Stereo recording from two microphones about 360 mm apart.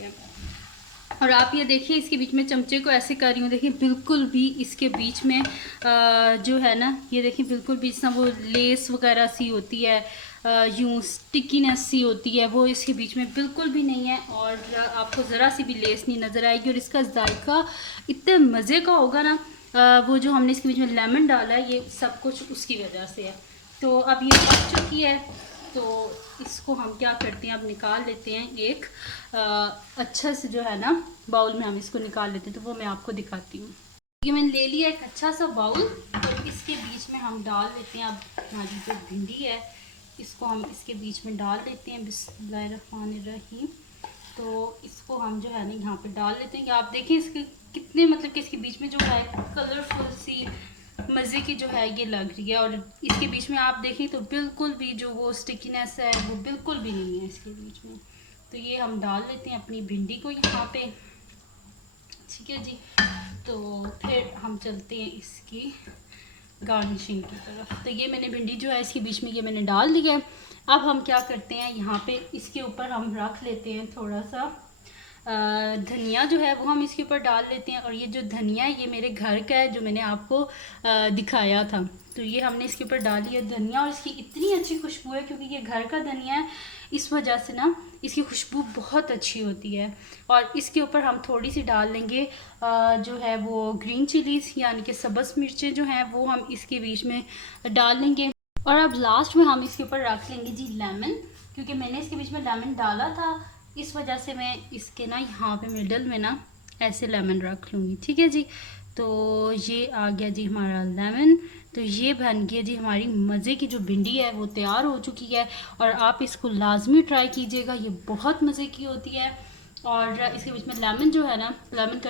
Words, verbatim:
और आप ये देखिए इसके बीच में चमचे को ऐसे कर रही हूँ, देखिए बिल्कुल भी इसके बीच में आ, जो है ना ये देखिए बिल्कुल भी जितना वो लेस वगैरह सी होती है, यूँ स्टिकीनेस सी होती है, वो इसके बीच में बिल्कुल भी नहीं है और आपको ज़रा सी भी लेस नहीं नज़र आएगी। और इसका जायका इतने मज़े का होगा ना, आ, वो जो हमने इसके बीच में लेमन डाला है ये सब कुछ उसकी वजह से है। तो अब ये पक चुकी है तो इसको हम क्या करते हैं, अब निकाल लेते हैं एक अच्छा से जो है ना बाउल में हम इसको निकाल लेते हैं, तो वो मैं आपको दिखाती हूँ। ये मैंने ले लिया एक अच्छा सा बाउल और इसके बीच में हम डाल लेते हैं, अब हमारी जो भिंडी है इसको हम इसके बीच में डाल देते हैं। बिस्मिल्लाहिर्रहमानिर्रहीम। तो इसको हम जो है ना यहाँ पे डाल लेते हैं कि आप देखें इसके कितने मतलब कि इसके बीच में जो है कलरफुल सी मज़े की जो है ये लग रही है। और इसके बीच में आप देखें तो बिल्कुल भी जो वो स्टिकीनेस है वो बिल्कुल भी नहीं है इसके बीच में। तो ये हम डाल लेते हैं अपनी भिंडी को यहाँ पे, ठीक है जी। तो फिर हम चलते हैं इसकी गार्निशिंग की तरफ। तो ये मैंने भिंडी जो है इसके बीच में ये मैंने डाल दिया है। अब हम क्या करते हैं यहाँ पे इसके ऊपर हम रख लेते हैं थोड़ा सा धनिया जो है वो हम इसके ऊपर डाल लेते हैं। और ये जो धनिया है ये मेरे घर का है जो मैंने आपको दिखाया था, तो ये हमने इसके ऊपर डाली है धनिया। और इसकी इतनी अच्छी खुशबू है क्योंकि ये घर का धनिया है, इस वजह से ना इसकी खुशबू बहुत अच्छी होती है। और इसके ऊपर हम थोड़ी सी डाल लेंगे जो है वो ग्रीन चिलीज़ यानी कि सब्ज़ मिर्चें जो हैं वो हम इसके बीच में डाल लेंगे। और अब लास्ट में हम इसके ऊपर रख लेंगे जी लेमन, क्योंकि मैंने इसके बीच में लेमन डाला था, इस वजह से मैं इसके ना यहाँ पे मिडल में ना ऐसे लेमन रख लूँगी, ठीक है जी। तो ये आ गया जी हमारा लेमन। तो ये बन गया जी हमारी मज़े की जो भिंडी है वो तैयार हो चुकी है। और आप इसको लाजमी ट्राई कीजिएगा, ये बहुत मज़े की होती है। और इसके बीच में लेमन जो है ना, लेमन का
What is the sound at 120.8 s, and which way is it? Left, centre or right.
A woman's voice, centre.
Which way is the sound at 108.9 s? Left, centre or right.
Left.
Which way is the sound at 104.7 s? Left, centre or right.
Centre.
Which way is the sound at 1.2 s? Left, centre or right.
Left.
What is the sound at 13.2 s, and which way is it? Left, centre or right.
Speech, left.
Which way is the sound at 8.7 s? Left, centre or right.
Left.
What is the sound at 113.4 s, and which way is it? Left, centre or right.
A woman's voice, left.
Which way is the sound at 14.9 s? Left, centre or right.
Left.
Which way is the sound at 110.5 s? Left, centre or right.
Left.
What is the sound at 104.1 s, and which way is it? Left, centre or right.
A woman's voice, centre.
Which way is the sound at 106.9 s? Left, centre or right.
Left.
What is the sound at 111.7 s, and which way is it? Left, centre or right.
A woman's voice, left.